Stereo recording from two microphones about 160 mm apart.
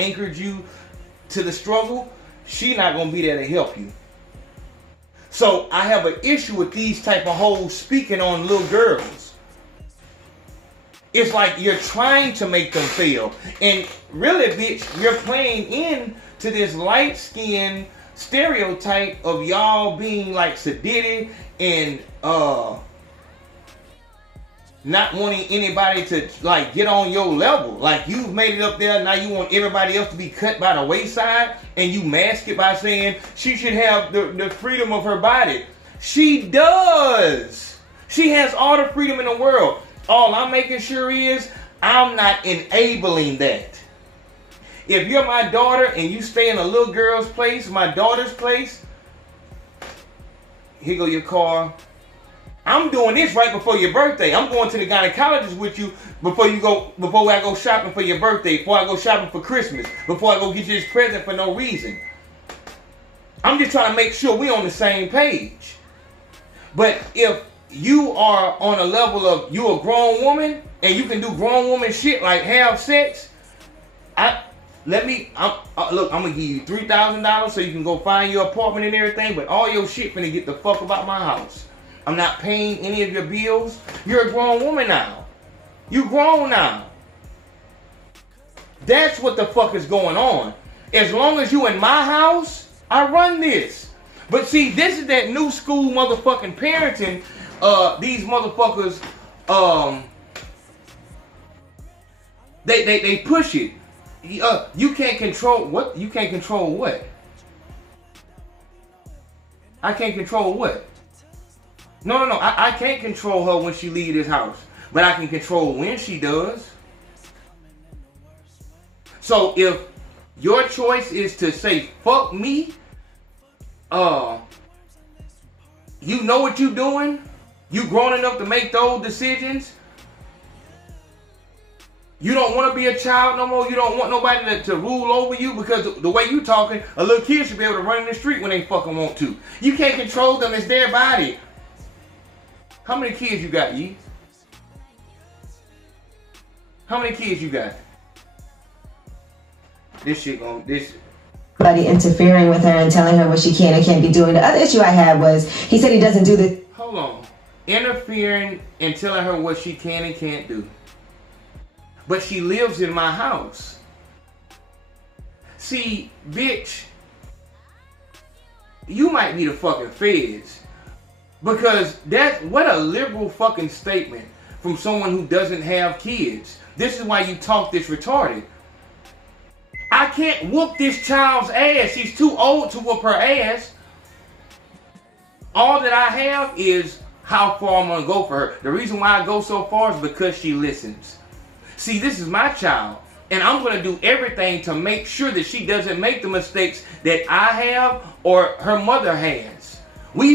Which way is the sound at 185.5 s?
15° right (ahead or behind).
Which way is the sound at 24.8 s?
25° right (ahead or behind).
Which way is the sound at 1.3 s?
20° right (ahead or behind).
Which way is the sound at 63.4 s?
20° right (ahead or behind).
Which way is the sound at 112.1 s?
15° right (ahead or behind).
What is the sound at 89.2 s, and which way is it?
Speech, 15° right (ahead or behind).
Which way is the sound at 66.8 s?
20° right (ahead or behind).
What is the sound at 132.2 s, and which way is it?
A man's voice, 15° right (ahead or behind).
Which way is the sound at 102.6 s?
15° right (ahead or behind).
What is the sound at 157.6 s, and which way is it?
Speech, 15° right (ahead or behind).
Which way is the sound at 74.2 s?
20° right (ahead or behind).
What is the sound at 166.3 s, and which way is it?
Speech, 20° right (ahead or behind).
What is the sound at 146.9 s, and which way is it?
Speech, 15° right (ahead or behind).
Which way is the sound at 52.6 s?
20° right (ahead or behind).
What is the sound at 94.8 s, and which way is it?
A man's voice, centre (ahead or behind).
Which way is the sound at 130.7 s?
Centre (ahead or behind).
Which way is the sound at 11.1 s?
20° right (ahead or behind).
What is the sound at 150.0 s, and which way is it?
Speech, 15° right (ahead or behind).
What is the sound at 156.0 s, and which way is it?
A woman's voice, 20° left (ahead or behind).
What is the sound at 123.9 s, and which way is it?
A man's voice, 10° right (ahead or behind).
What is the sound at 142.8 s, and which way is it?
Speech, 15° right (ahead or behind).